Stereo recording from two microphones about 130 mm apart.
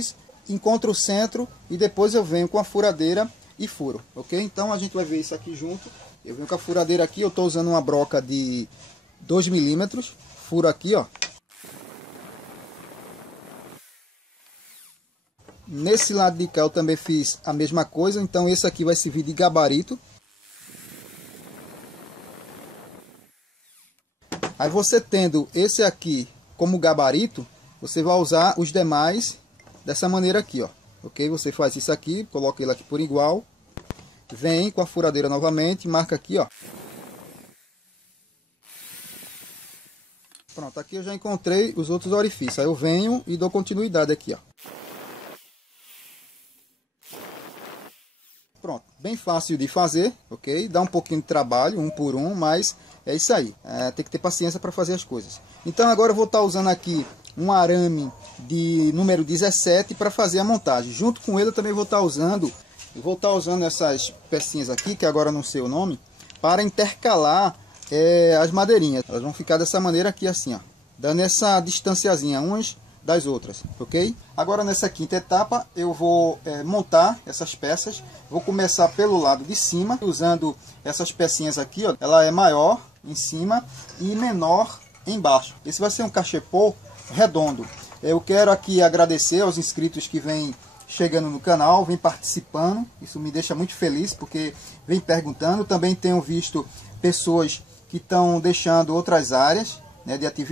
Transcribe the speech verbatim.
encontro o centro e depois eu venho com a furadeira e furo, ok? Então a gente vai ver isso aqui junto. Eu venho com a furadeira aqui, eu estou usando uma broca de dois milímetros, furo aqui, ó. Nesse lado de cá eu também fiz a mesma coisa, então esse aqui vai servir de gabarito. Aí você tendo esse aqui como gabarito, você vai usar os demais dessa maneira aqui, ó. Ok? Você faz isso aqui, coloca ele aqui por igual. Vem com a furadeira novamente, marca aqui, ó. Pronto, aqui eu já encontrei os outros orifícios. Aí eu venho e dou continuidade aqui, ó. Pronto, bem fácil de fazer, ok? Dá um pouquinho de trabalho, um por um, mas é isso aí. É, tem que ter paciência para fazer as coisas. Então agora eu vou estar usando aqui um arame de número dezessete para fazer a montagem. Junto com ele eu também vou estar usando, eu vou estar usando essas pecinhas aqui, que agora não sei o nome, para intercalar é, as madeirinhas. Elas vão ficar dessa maneira aqui, assim, ó, dando essa distanciazinha umas das outras, ok? Agora nessa quinta etapa eu vou é, montar essas peças. Vou começar pelo lado de cima, usando essas pecinhas aqui, ó. Ela é maior em cima e menor embaixo. Esse vai ser um cachepô redondo. Eu quero aqui agradecer aos inscritos que vêm chegando no canal, vêm participando. Isso me deixa muito feliz, porque vem perguntando. Também tenho visto pessoas que estão deixando outras áreas, né, de atividade.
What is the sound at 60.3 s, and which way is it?
Speech, 30° left (ahead or behind).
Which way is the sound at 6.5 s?
35° left (ahead or behind).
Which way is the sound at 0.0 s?
30° left (ahead or behind).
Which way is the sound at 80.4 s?
25° left (ahead or behind).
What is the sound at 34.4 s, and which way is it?
Speech, 35° left (ahead or behind).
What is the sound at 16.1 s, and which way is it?
Speech, 35° left (ahead or behind).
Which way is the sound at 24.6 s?
30° left (ahead or behind).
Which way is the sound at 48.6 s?
30° left (ahead or behind).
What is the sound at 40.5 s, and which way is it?
Speech, 25° left (ahead or behind).